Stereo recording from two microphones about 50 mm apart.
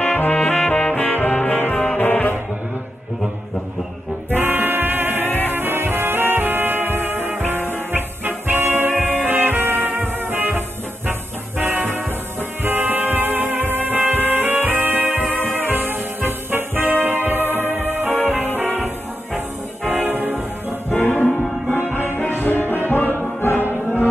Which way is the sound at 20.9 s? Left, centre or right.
Left.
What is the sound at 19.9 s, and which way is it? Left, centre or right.
Brass instrument, right.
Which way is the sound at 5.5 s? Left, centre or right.
Right.